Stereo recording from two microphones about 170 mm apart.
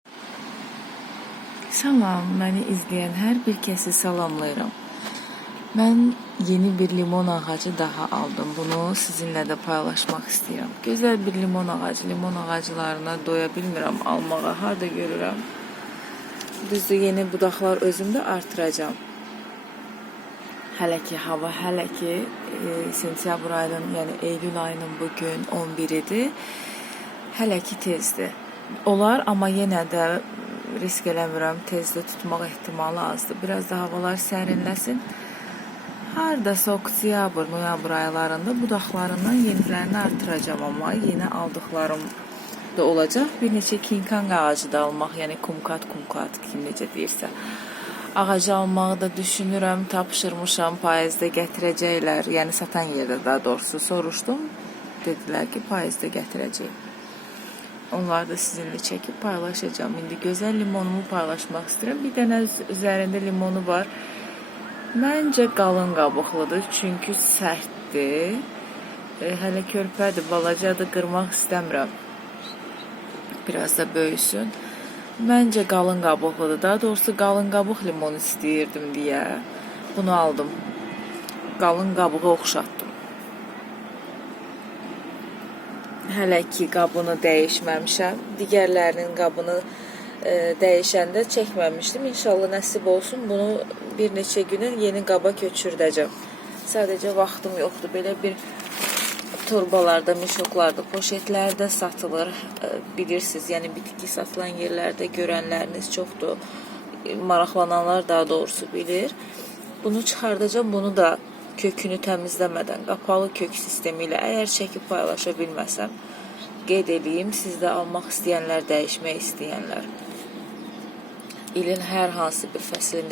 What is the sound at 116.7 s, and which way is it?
Speech, centre (ahead or behind).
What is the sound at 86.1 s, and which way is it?
Speech, 5° left (ahead or behind).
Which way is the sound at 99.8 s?
15° right (ahead or behind).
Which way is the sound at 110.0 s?
5° left (ahead or behind).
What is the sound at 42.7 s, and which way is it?
Speech, 25° left (ahead or behind).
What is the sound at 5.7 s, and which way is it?
Speech, 20° left (ahead or behind).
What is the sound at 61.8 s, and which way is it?
Speech, 10° right (ahead or behind).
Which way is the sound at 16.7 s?
Centre (ahead or behind).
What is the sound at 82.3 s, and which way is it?
Speech, centre (ahead or behind).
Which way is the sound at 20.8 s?
10° right (ahead or behind).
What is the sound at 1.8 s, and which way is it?
Speech, 5° left (ahead or behind).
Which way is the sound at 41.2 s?
10° left (ahead or behind).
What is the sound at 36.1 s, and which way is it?
Speech, 10° left (ahead or behind).